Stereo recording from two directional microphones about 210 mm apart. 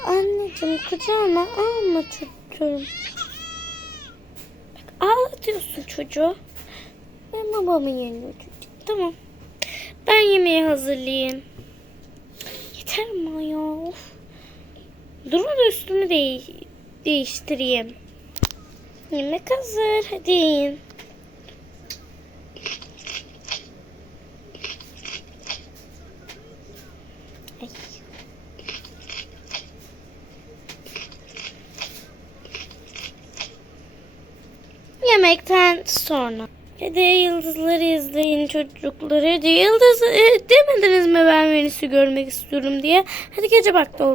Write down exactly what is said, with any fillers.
Anneciğim kucağıma alma çocuğum. Bak ağlatıyorsun çocuğu. Ben babamın yerine çocuk. Tamam. Ben yemeği hazırlayayım. Yeter mi ya? Of. Durma da üstümü de değiştireyim. Yemek hazır. Hadi yiyin. Ay. Yemekten sonra. Hadi yıldızları izleyin çocuklar. Hadi yıldız e, demediniz mi ben Venüs'ü görmek istiyorum diye. Hadi gece vakti oldu.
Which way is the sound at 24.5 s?
40° left (ahead or behind).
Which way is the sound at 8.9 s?
5° left (ahead or behind).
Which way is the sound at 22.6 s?
40° left (ahead or behind).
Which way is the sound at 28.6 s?
40° left (ahead or behind).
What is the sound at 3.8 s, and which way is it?
Cat, 45° left (ahead or behind).